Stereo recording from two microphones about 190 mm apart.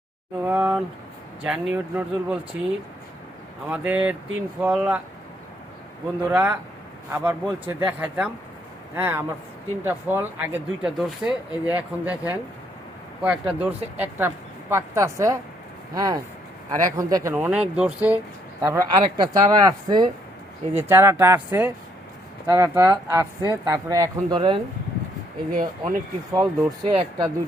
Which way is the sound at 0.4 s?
10° right (ahead or behind).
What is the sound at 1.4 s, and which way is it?
Speech, 5° right (ahead or behind).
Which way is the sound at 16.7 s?
20° right (ahead or behind).